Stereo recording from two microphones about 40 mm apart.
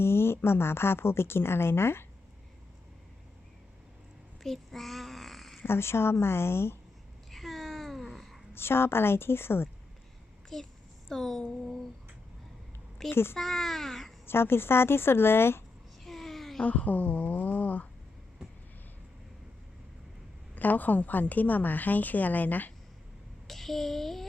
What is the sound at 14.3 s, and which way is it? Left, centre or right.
Speech, left.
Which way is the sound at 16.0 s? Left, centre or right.
Centre.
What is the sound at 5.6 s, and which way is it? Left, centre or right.
Speech, left.